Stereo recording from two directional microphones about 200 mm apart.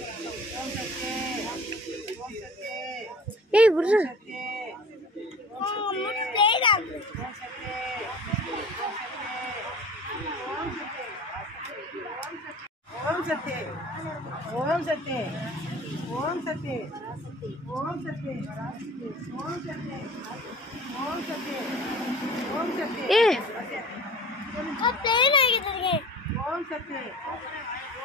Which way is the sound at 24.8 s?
25° left (ahead or behind).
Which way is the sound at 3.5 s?
5° right (ahead or behind).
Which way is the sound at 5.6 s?
25° left (ahead or behind).